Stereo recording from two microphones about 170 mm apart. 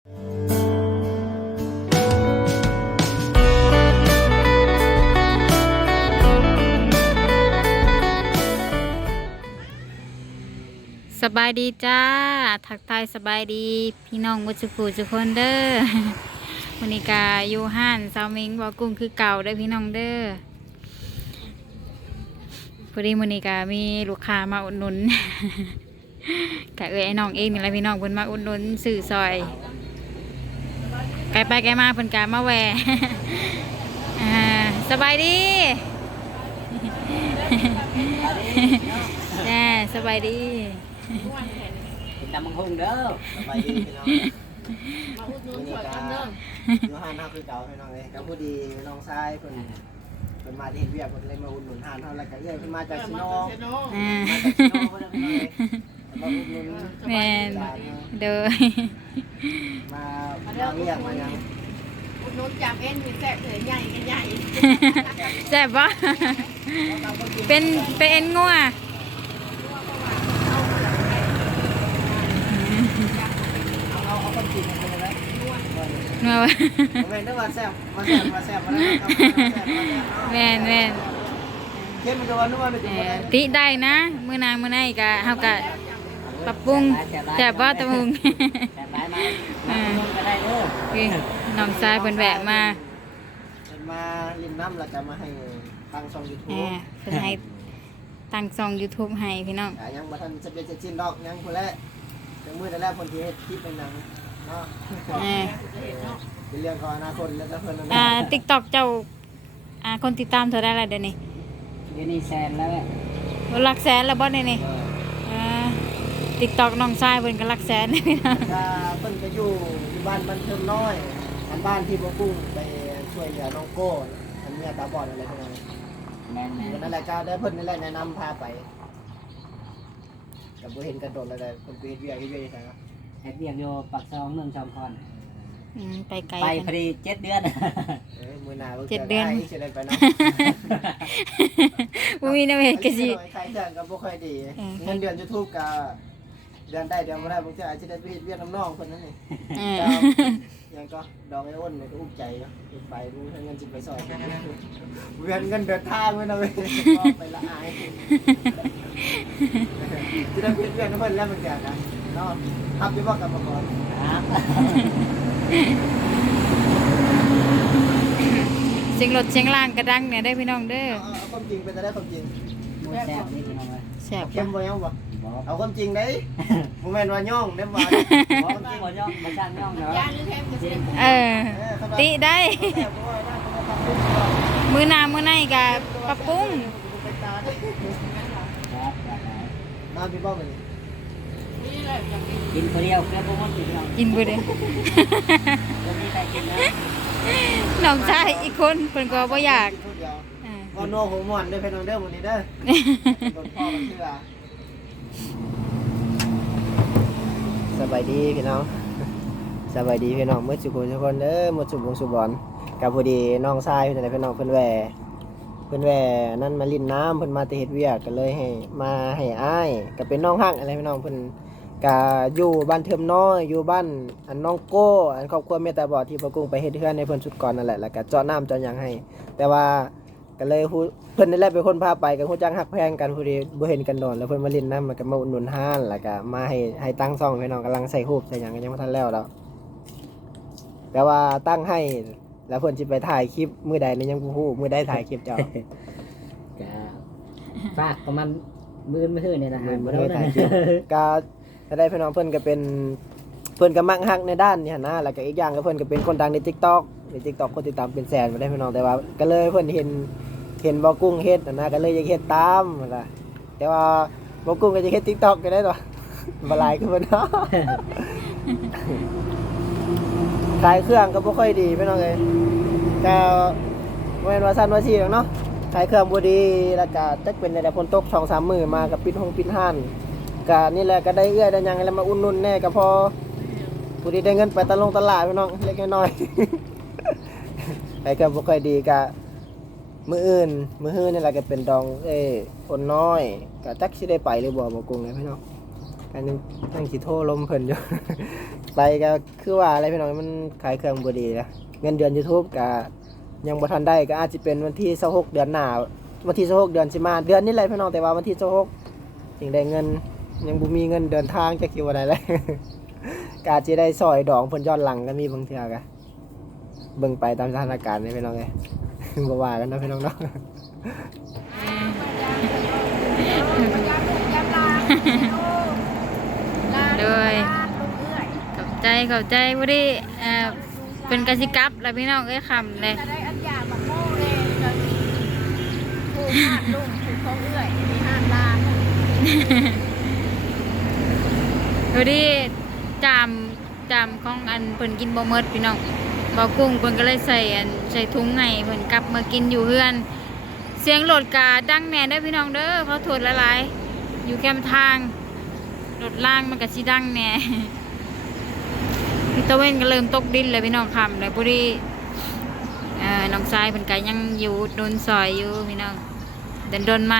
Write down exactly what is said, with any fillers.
สบายดีจ้าทักทายสบายดีพี่น้องวัชกูทุกคนเด้อวันนี้กาอยู่ห้านซาวมิงบ่อกุ้งคือเก่าเด้อพี่น้องเด้อพอดีวันนี้กามีลูกค้ามาอุดหนุนกะเอ้ยไอ้น้องเองนี่แหละพี่น้องเพิ่นมาอุดหนุนสื่อซอยไกลไปไกลมาเพิ่นกามาแหวสบายดีแน่สบายดีจำมังคงเด้อสบายดีพี่น้องมาพูดนู้นสวยกันเด้ออยู่ห้านเฮาคือเก่าพี่น้องเลยแล้วพอดีน้องชายเพิ่นเพิ่นมาที่เฮ็ดเวียกเพิ่นเลยมาอุดหนุนห้านเฮาแล้วก็เอ้ยเพิ่นมาจากชิโนอ่ามาจากชิโนเพิ่นเลยมาอุดหนุนแม่นเด้อมามาเวียกมาหยังอุดหนุนจากเอ็นมีแซ่บเลยใหญ่กันใหญ่แซ่บบ่เป็นเป็นเอ็นงัวแม่แม่นว่าแซ่บมาแซ่บมาแซ่บมาแม่นแม่นเข้มมันก็ว่านัวเลยติได้นะมื้อนางมื้อไหนก็เฮาก็ปรับปรุงแซ่บบ่ตะมุงอ่าคือน้องชายเพิ่นแวะมาเพิ่นมาลินน้ำแล้วก็มาให้ตั้งช่อง YouTube อ่าเพิ่นให้ตั้งช่อง YouTube ให้พี่น้องก็ยังบ่ทันจะเป็นจะจิ้นดอกยังพุ่นแหละจังมื้อแต่แรกเพิ่นสิเฮ็ดคลิปเป็นหนังเนาะอ่าเป็นเรื่องของอนาคตแล้วก็เพิ่นอ่า TikTok เจ้าอ่าคนติดตามเท่าใดล่ะเดี๋ยวนี้เดี๋ยวนี้แสนแล้วแหละหลักแสนแล้วบ่นี่นี่อ่า TikTok น้องชายเพิ่นก็หลักแสนนี่นะก็เพิ่นก็อยู่อยู่บ้านบ้านเทิงน้อยอันบ้านที่บ่กุ้งไปช่วยเหลือน้องโก้อันเมียตาบอดอะไรพวกนั้นแม่นๆนั่นแหละก็ได้เพิ่นนี่แหละแนะนำพาไปก็บ่เห็นกันโดนแล้วก็เพิ่นไปเฮ็ดเวียกเฮ็ดเวียกจังครับเฮ็ดเวียกอยู่ปากซองเมืองจอมพรอืมไปไกลไปพอดีเจ็ดเดือนเอ้ยมื้อหน้าเจ็ดเดือนสิได้ไปเนาะบ่มีแนวเฮ็ดก็สิใช้เดือนก็บ่ค่อยดีเงินเดือน YouTube ก็เดือนได้เดือนบ่ได้บางทีอาจจะได้ไปเฮ็ดเวียกน้ำน้องเพิ่นนั่นนี่เออยังก็ดอกไอ้อ้นนี่ก็อุ้มใจเนาะไปรู้เงินสิไปซอยเวียนเงินเดินทางมื้อน่ะเว้ยก็ไปละอายสิได้ไปเฮ็ดเวียกนำเพิ่นแล้วบางทีนะเนาะครับอยู่บ่กลับมาก่อนครับเสียงรถเสียงล่างกระดังเนี่ยได้พี่น้องเด้อเอาความจริงเป็นจะได้ความจริงแซ่บนี่พี่น้องเอ้ยแซ่บเข้มบ่ยังบ่เอาความจริงได้บ่แม่นว่าย่องเด้บ่บ่ความจริงบ่ย่องบ่ช่างย่องเนาะเออติได้มื้อหน้ามื้อไหนก็ปรับปรุงน้ำพี่บ่มื้อนี้กินคนเดียวแค่พวกมันกินเรากินบ่ได้น้องชายอีกคนเพิ่นก็บ่อยาก ก็นัวหัวม่วนเด้อพี่น้องเด้อมื้อนี้เด้อโดนพ่อมันเชื่อสบายดีพี่น้องสบายดีพี่น้องเมื่อสุขทุกคนเด้อหมดสุบงสุบอนกับพอดีน้องชายเพิ่นได้พี่น้องเพิ่นแหวเพิ่นแหวนั่นมาลิ้นน้ำเพิ่นมาแต่เฮ็ดเวียกก็เลยให้มาให้อ้ายก็เป็นน้องฮักอะไรพี่น้องเพิ่นก็อยู่บ้านเทิมน้อยอยู่บ้านอันน้องโก้อันครอบครัวแม่ตาบอดที่พ่อกุ้งไปเฮ็ดเฮือนในเพิ่นสุดก่อนนั่นแหละแล้วก็เจาะน้ำเจาะหยังให้แต่ว่าก็เลยเพิ่นนี่แหละเป็นคนพาไปกันฮู้จักฮักแพงกันพอดีบ่เห็นกันโดนแล้วเพิ่นมาลิ้นน้ำมันก็มาอุดหนุนห้านแล้วก็มาให้ให้ตั้งซ่องพี่น้องกำลังใส่รูปใส่หยังก็ยังบ่ทันแล้วดอกแต่ว่าตั้งให้แล้วเพิ่นสิไปถ่ายคลิปมื้อใดนี่ยังบ่ฮู้มื้อใดถ่ายคลิปเจ้าก็ฝากประมาณมื้อมื้อนี่ล่ะฮะบ่ได้ถ่ายคลิปก็ได้พี่น้องเพิ่นก็เป็นเพิ่นก็มักฮักในด้านนี่หั่นนะแล้วก็อีกอย่างก็เพิ่นก็เป็นคนดังใน TikTok ใน TikTok คนติดตามเป็นแสนบ่ได้พี่น้องแต่ว่าก็เลยเพิ่นเห็นเห็นบ่กุ้งเฮ็ดนะก็เลยอยากเฮ็ดตามนั่นล่ะแต่ว่าบ่กุ้งก็จะเฮ็ด TikTok ก็ได้ตัวบ่หลายคือเพิ่นเนาะขายเครื่องก็บ่ค่อยดีพี่น้องเอ้ยก็บ่แม่นว่าซั่นว่าซี่หรอกเนาะขายเครื่องบ่ดีแล้วก็จักเป็นได้ฝนตก สองสาม มื้อมาก็ปิดห้องปิดห้านก็นี่แหละก็ได้เอื้อยได้หยังแล้วมาอุ่นนุ่นแน่ก็พอผู้ที่ได้เงินไปตะลงตลาดพี่น้องเล็กน้อยๆขายเครื่องบ่ค่อยดีก็มื้ออื่นมื้อฮื้อนี่แหละก็เป็นดองเอ้คนน้อยก็จักสิได้ไปหรือบ่บ่กุ้งเลยพี่น้องก็ยังยังสิโทรลมเพิ่นอยู่ไปก็คือว่าอะไรพี่น้องมันขายเครื่องบ่ดีนะเงินเดือน YouTube ก็ยังบ่ทันได้ก็อาจสิเป็นวันที่ยี่สิบหกเดือนหน้าวันที่ยี่สิบหกเดือนสิมาเดือนนี้แหละพี่น้องแต่ว่าวันที่ยี่สิบหกถึงได้เงินยังบ่มีเงินเดินทางจักสิว่าได้เลยก็อาจสิได้ซอยดองเพิ่นย้อนหลังก็มีบางเทื่อก็เบิ่งไปตามสถานการณ์นี่พี่น้องเอ้ยบ่ว่ากันเนาะพี่น้องเนาะเลยขอบใจขอบใจบ่ได้เอ่อเป็นกสิกรรมแล้วพี่น้องเอ้ยคำเลยได้อันยาบักโม่เลยก็ผู้ห้ามลุงผู้เขาเอื้อยมีห้ามลาบ่ได้จามจามของอันเพิ่นกินบ่หมดพี่น้องบ่กุ้งเพิ่นก็เลยใส่อันใส่ถุงให้เพิ่นกลับมากินอยู่เฮือนเสียงรถกะดังแน่เด้อพี่น้องเด้อเขาโทษหลายๆอยู่แคมทางรถล่างมันก็สิดังแน่พี่ตะเวนก็เริ่มตกดินเลยพี่น้องคำเลยพอดีเอ่อน้องชายเพิ่นก็ยังอยู่โดนซอยอยู่พี่น้องเดินโดนมา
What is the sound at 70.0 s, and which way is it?
Vehicle, 20° left (ahead or behind).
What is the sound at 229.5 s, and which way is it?
Speech, 5° left (ahead or behind).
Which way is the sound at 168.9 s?
Centre (ahead or behind).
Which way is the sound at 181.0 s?
5° left (ahead or behind).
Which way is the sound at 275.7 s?
5° left (ahead or behind).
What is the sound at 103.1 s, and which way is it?
Speech, 35° left (ahead or behind).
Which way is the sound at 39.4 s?
5° right (ahead or behind).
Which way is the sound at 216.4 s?
15° right (ahead or behind).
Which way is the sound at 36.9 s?
Centre (ahead or behind).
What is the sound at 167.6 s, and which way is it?
Vehicle, 35° left (ahead or behind).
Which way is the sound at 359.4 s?
10° right (ahead or behind).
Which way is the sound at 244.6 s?
10° right (ahead or behind).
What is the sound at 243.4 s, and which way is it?
Speech, 5° right (ahead or behind).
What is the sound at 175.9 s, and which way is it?
Speech, 15° left (ahead or behind).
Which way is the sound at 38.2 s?
Centre (ahead or behind).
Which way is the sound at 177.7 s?
Centre (ahead or behind).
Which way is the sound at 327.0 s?
Centre (ahead or behind).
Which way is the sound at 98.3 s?
Centre (ahead or behind).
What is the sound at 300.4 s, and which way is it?
Speech, 10° right (ahead or behind).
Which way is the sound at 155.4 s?
15° left (ahead or behind).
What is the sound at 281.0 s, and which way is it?
Speech, 5° left (ahead or behind).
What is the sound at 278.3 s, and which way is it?
Speech, centre (ahead or behind).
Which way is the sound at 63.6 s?
40° left (ahead or behind).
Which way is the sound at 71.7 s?
20° right (ahead or behind).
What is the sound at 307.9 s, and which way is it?
Speech, 15° right (ahead or behind).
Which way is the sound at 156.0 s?
10° left (ahead or behind).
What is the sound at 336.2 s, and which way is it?
Speech, centre (ahead or behind).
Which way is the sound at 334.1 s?
35° right (ahead or behind).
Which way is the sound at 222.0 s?
Centre (ahead or behind).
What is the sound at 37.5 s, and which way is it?
A woman's voice, centre (ahead or behind).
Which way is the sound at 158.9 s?
Centre (ahead or behind).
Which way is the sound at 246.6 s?
60° left (ahead or behind).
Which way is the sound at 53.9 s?
Centre (ahead or behind).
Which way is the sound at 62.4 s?
35° left (ahead or behind).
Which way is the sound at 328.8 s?
Centre (ahead or behind).